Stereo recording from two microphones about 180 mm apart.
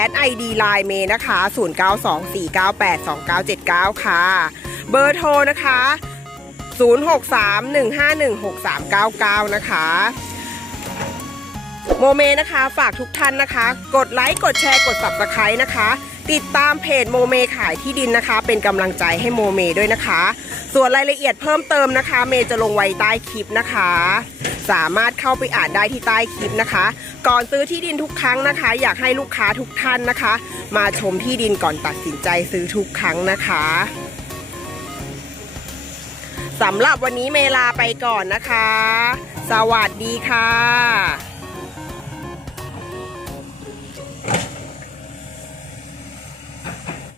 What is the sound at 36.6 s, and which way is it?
Speech, 20° right (ahead or behind).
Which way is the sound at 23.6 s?
10° right (ahead or behind).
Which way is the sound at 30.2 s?
15° right (ahead or behind).